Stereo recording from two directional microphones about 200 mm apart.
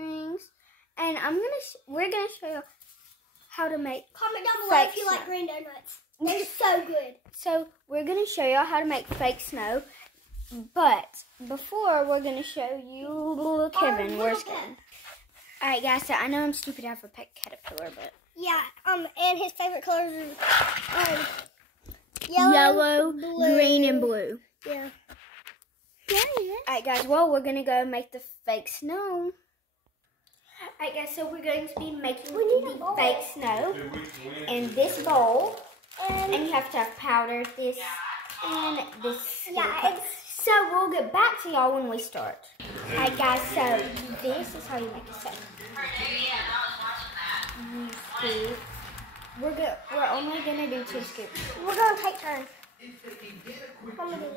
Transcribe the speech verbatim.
rings, and I'm gonna sh we're gonna show you how to make. Comment down below if you snow. like green donuts. They're so good. So we're gonna show you how to make fake snow, but before we're gonna show you little Kevin. Where's Kevin? All right, guys. So I know I'm stupid to have a pet caterpillar, but yeah. Um, and his favorite colors are um yellow, yellow blue. green, and blue. Yeah. Yeah, yeah. Alright guys, well we're gonna go make the fake snow. Alright guys, so we're going to be making the fake snow in this bowl. And, and you have to have powder, this, and this. Yeah, it's, so we'll get back to y'all when we start. Alright guys, so this is how you make a soap. You scoop. We're, go we're only gonna do two scoops. We're gonna take turns.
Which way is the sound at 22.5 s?
10° right (ahead or behind).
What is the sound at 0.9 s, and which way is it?
A woman's voice, 10° left (ahead or behind).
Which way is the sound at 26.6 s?
10° left (ahead or behind).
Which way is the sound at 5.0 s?
25° left (ahead or behind).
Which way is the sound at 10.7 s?
Centre (ahead or behind).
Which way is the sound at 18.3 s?
30° left (ahead or behind).